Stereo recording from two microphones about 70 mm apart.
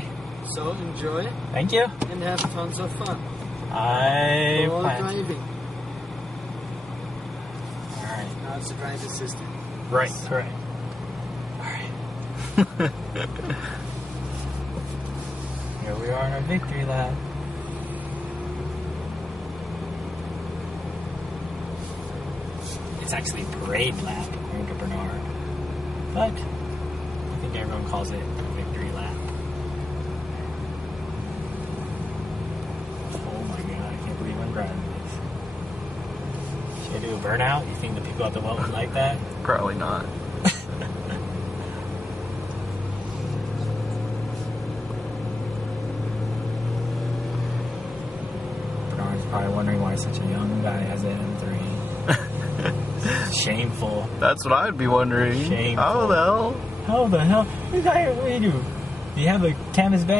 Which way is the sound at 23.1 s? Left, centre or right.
Centre.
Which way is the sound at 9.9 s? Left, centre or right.
Centre.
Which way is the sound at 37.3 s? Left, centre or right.
Right.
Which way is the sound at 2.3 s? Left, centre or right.
Centre.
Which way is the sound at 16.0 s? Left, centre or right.
Centre.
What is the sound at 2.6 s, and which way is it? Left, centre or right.
Speech, centre.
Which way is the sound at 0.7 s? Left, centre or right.
Centre.